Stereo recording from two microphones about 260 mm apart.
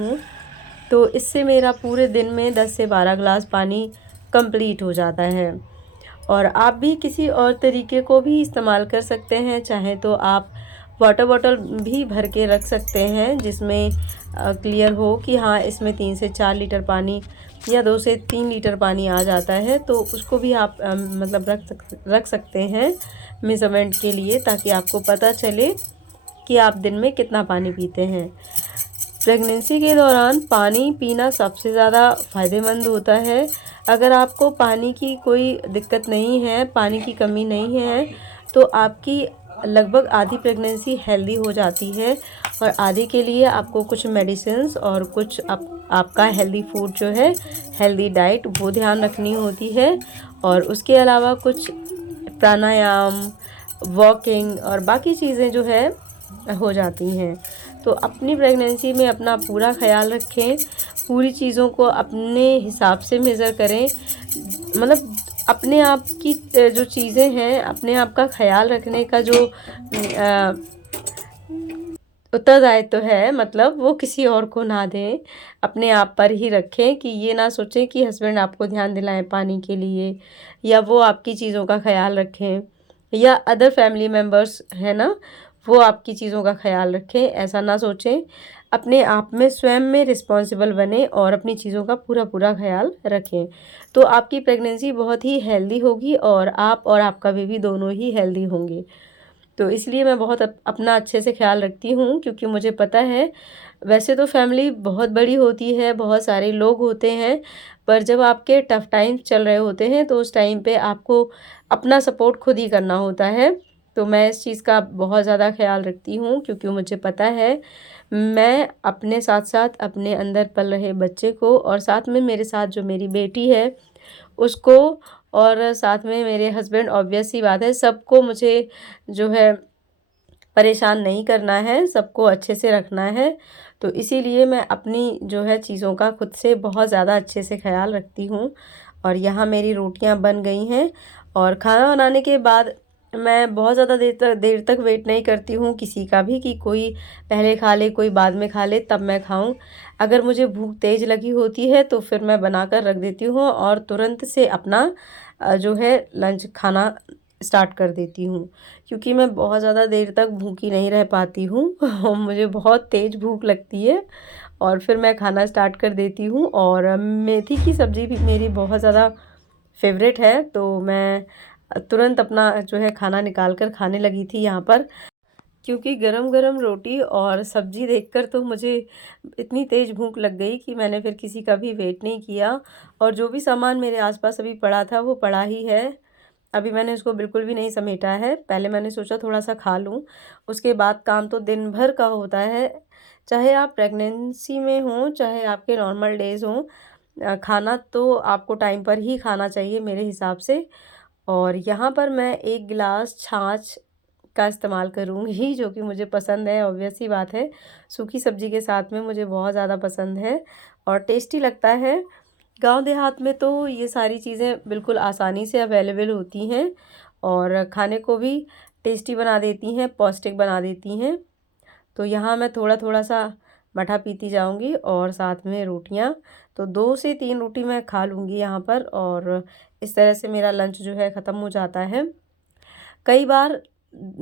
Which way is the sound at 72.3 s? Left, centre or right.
Centre.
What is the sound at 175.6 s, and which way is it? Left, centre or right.
Speech, centre.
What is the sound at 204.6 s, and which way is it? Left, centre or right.
Speech, right.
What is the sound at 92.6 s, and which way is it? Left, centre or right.
Speech, right.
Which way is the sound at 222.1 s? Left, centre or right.
Centre.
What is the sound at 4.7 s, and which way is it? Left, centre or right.
A woman's voice, centre.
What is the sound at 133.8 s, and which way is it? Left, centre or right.
Speech, right.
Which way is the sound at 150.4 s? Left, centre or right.
Right.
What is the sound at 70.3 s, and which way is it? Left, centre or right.
Speech, centre.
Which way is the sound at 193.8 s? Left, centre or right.
Centre.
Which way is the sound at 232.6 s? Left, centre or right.
Centre.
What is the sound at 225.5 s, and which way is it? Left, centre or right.
Speech, centre.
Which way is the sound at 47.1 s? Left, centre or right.
Centre.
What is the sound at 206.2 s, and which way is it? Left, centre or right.
Speech, right.